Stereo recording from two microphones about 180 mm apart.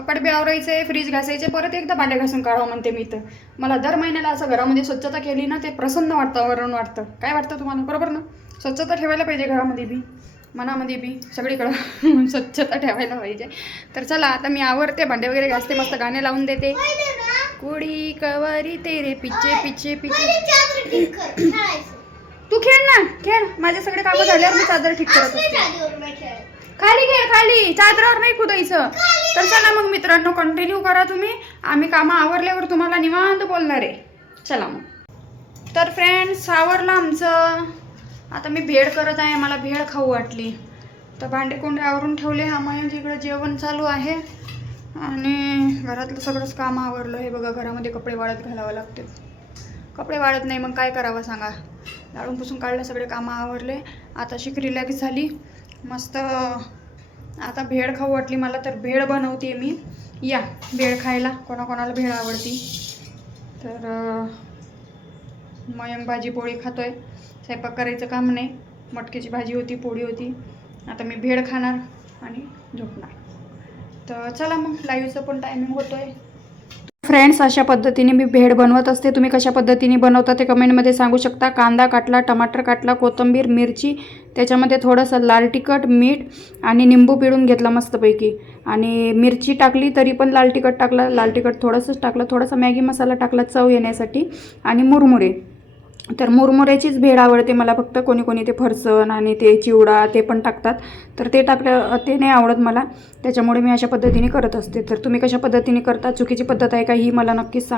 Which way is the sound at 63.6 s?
5° right (ahead or behind).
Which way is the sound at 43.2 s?
5° left (ahead or behind).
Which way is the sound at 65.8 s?
Centre (ahead or behind).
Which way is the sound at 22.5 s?
15° right (ahead or behind).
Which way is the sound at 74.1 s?
5° right (ahead or behind).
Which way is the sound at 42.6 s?
20° left (ahead or behind).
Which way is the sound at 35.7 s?
Centre (ahead or behind).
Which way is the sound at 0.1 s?
5° left (ahead or behind).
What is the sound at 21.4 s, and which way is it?
Speech, 15° right (ahead or behind).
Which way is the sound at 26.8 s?
20° right (ahead or behind).